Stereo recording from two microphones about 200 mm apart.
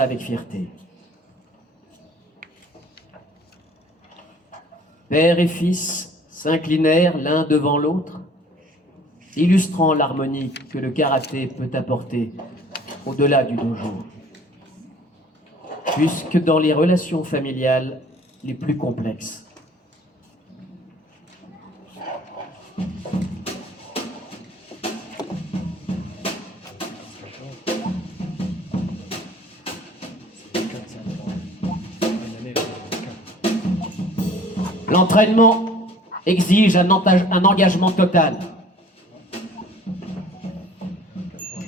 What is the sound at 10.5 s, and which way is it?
Speech, 55° left (ahead or behind).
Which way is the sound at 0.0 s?
40° left (ahead or behind).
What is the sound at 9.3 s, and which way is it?
A man's voice, 40° left (ahead or behind).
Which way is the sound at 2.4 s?
45° right (ahead or behind).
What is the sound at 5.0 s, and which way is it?
A man's voice, 40° left (ahead or behind).